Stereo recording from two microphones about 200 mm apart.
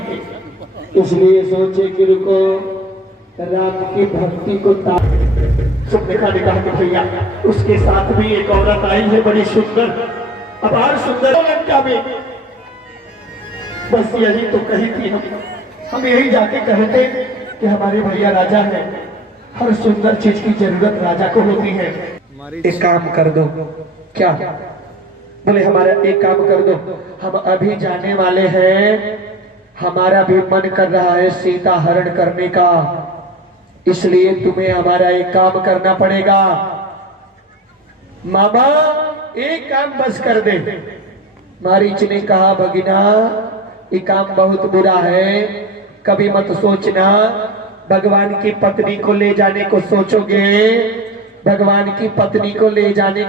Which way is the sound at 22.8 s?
50° right (ahead or behind).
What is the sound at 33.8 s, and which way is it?
A man's voice, 45° right (ahead or behind).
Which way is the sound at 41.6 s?
50° right (ahead or behind).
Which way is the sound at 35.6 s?
45° right (ahead or behind).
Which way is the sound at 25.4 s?
45° right (ahead or behind).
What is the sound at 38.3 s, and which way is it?
Speech, 50° right (ahead or behind).